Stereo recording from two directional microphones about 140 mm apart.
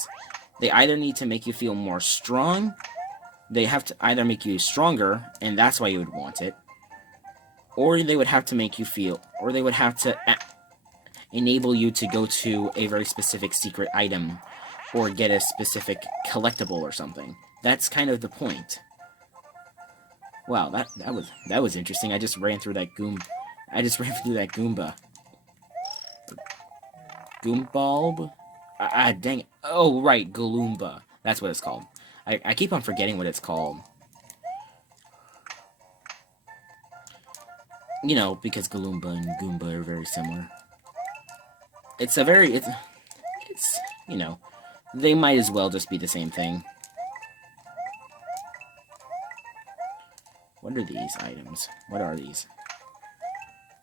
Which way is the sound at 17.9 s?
35° right (ahead or behind).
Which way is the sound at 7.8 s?
35° right (ahead or behind).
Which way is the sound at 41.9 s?
35° right (ahead or behind).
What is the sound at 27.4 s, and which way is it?
Speech, 35° right (ahead or behind).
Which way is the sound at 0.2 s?
45° right (ahead or behind).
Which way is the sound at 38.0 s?
35° right (ahead or behind).